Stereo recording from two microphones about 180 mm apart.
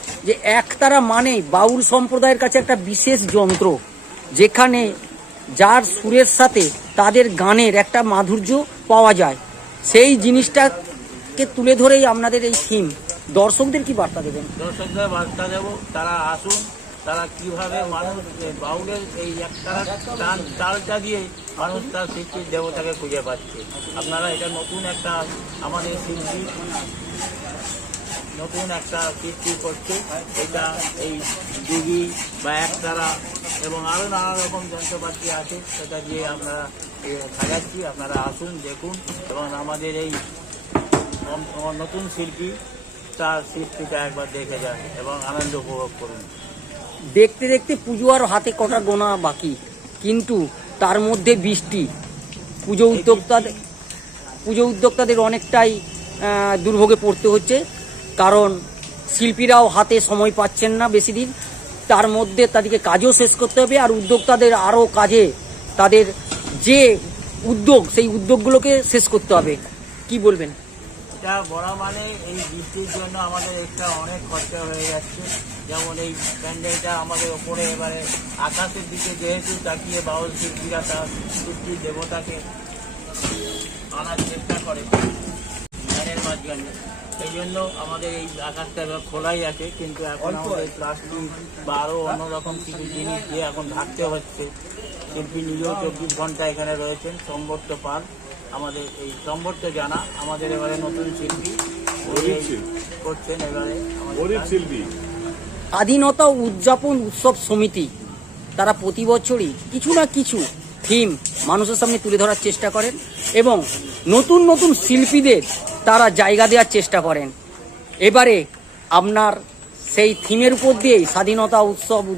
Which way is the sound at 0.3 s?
5° left (ahead or behind).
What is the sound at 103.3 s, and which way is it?
Speech, 15° left (ahead or behind).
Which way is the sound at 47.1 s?
10° left (ahead or behind).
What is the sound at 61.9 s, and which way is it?
Speech, 5° left (ahead or behind).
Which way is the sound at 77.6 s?
15° left (ahead or behind).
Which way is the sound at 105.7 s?
5° left (ahead or behind).